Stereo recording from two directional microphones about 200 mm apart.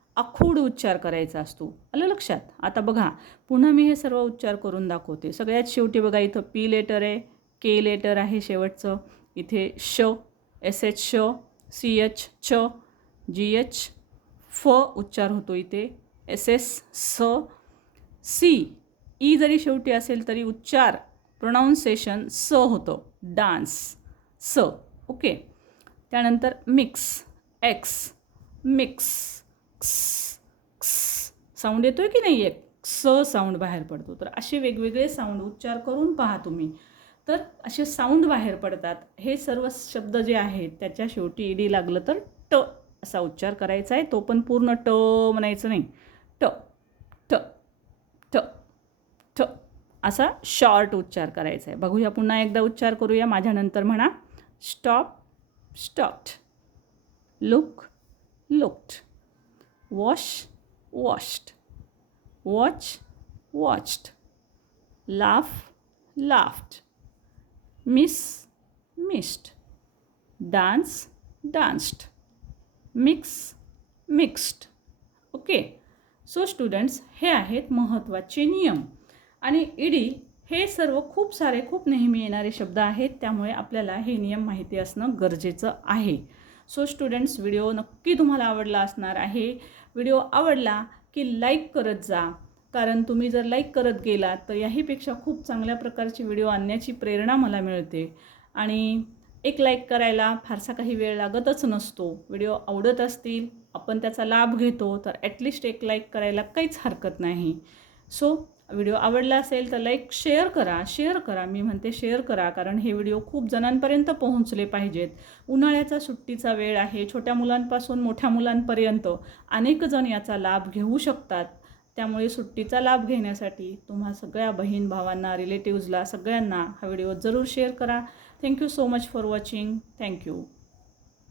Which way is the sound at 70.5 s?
40° right (ahead or behind).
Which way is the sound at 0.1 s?
45° right (ahead or behind).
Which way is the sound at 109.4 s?
40° right (ahead or behind).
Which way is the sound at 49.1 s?
40° right (ahead or behind).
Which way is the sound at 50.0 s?
40° right (ahead or behind).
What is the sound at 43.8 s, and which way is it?
A woman's voice, 45° right (ahead or behind).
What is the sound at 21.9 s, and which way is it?
A woman's voice, 45° right (ahead or behind).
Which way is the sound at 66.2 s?
40° right (ahead or behind).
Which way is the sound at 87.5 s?
40° right (ahead or behind).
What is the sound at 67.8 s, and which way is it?
A woman's voice, 40° right (ahead or behind).